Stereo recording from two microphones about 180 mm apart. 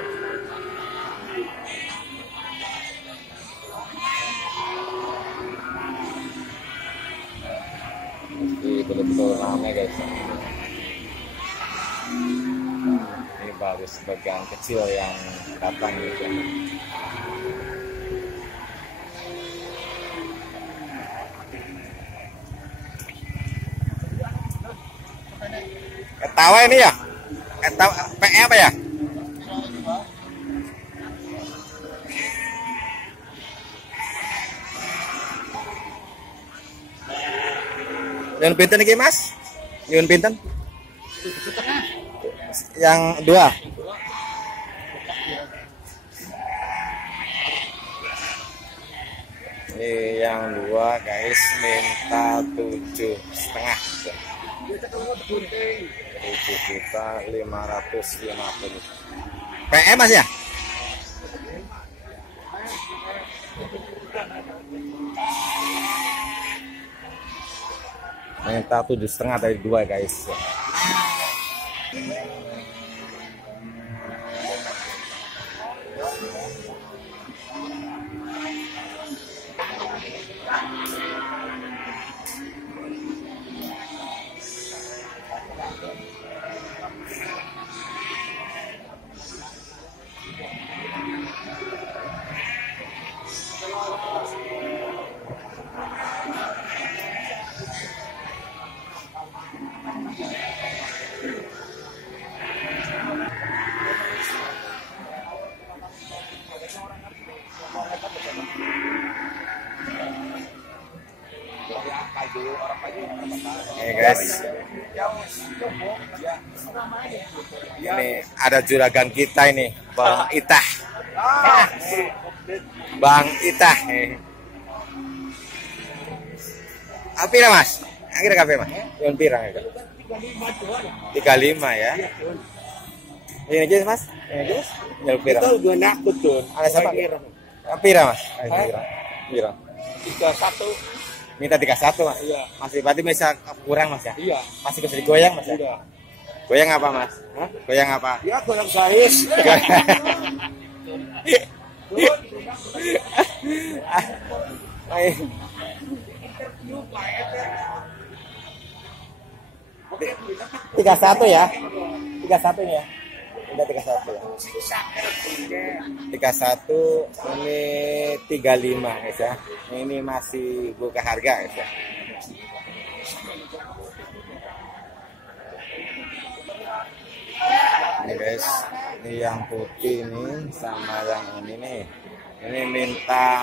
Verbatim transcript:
Jadi betul-betul rame guys. Ini baru sebagian kecil yang datang gitu. Etawa ini ya? Etawa P E apa ya? Yang pinten iki Mas? Yang pinten? Yang dua. Ini yang dua guys, minta tujuh setengah. Tujuh juta lima ratus lima puluh. P E Mas ya? Minta tujuh setengah dari dua guys. Ini guys, ini ada juragan kita ini, Bang Itah, Bang Itah. Apa ya Mas? Akhirnya kafe Mas? Yang pirang ya? tiga puluh lima ya? Ini aja Mas? Ini aja Mas? Nyeluk pirang? Itu gue nakut tuh. Ada siapa? Pirang Mas? Pirang? Pirang? tiga puluh satu. Minta tiga puluh satu Mas? Iya. Masih berarti bisa kurang Mas ya? Iya. Masih bisa digoyang Mas ya? Iya. Goyang apa Mas? Hah? Goyang apa? Ya goyang guys. tiga puluh satu ya? tiga puluh satu ini ya? Udah tiga puluh satu ya? tiga puluh satu ini tiga puluh lima guys ya. Ini masih buka harga guys ya. Ini guys, ini yang putih ini sama yang ini nih. Ini minta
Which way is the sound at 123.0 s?
Centre (ahead or behind).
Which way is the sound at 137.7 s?
Centre (ahead or behind).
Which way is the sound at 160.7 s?
25° right (ahead or behind).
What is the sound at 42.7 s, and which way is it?
Speech, 15° right (ahead or behind).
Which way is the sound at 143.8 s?
10° left (ahead or behind).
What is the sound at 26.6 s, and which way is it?
A man's voice, centre (ahead or behind).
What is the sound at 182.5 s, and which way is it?
Mantra, 5° right (ahead or behind).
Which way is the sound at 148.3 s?
25° right (ahead or behind).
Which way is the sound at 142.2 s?
35° left (ahead or behind).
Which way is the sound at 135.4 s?
45° left (ahead or behind).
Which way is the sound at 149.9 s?
40° right (ahead or behind).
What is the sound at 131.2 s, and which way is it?
A man's voice, centre (ahead or behind).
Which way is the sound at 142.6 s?
10° left (ahead or behind).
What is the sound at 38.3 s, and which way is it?
Speech, 15° right (ahead or behind).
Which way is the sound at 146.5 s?
Centre (ahead or behind).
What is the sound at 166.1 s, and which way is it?
Speech, 5° right (ahead or behind).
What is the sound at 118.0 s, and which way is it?
A man's voice, centre (ahead or behind).